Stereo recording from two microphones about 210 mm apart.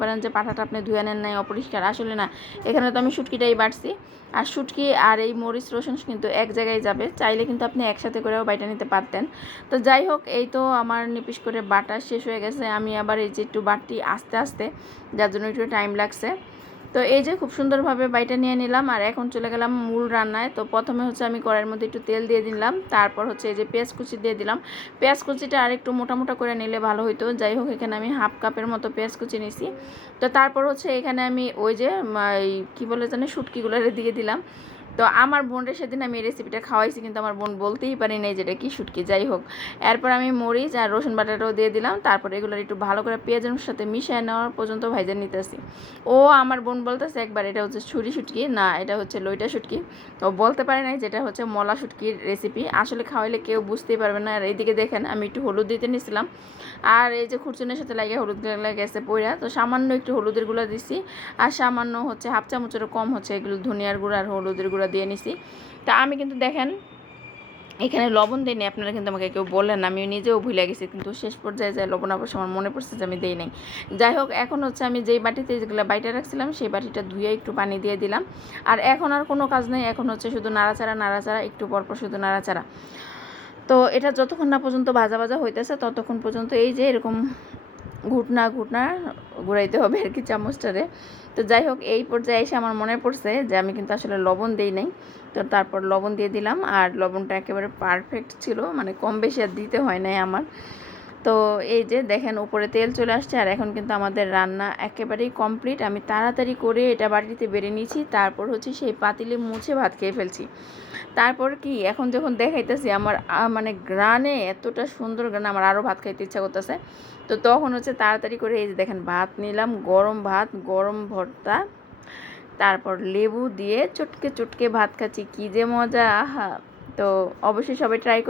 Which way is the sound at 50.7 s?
15° right (ahead or behind).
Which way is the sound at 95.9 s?
10° left (ahead or behind).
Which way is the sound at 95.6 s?
Centre (ahead or behind).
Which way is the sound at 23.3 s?
5° left (ahead or behind).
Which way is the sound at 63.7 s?
15° right (ahead or behind).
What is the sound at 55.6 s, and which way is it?
A woman's voice, 5° left (ahead or behind).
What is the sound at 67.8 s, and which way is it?
Speech, 5° left (ahead or behind).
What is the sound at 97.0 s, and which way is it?
Speech, 5° left (ahead or behind).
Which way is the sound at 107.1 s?
10° right (ahead or behind).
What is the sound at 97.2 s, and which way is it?
Speech, 5° right (ahead or behind).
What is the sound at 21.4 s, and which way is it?
Speech, 5° left (ahead or behind).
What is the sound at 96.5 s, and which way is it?
Speech, 5° right (ahead or behind).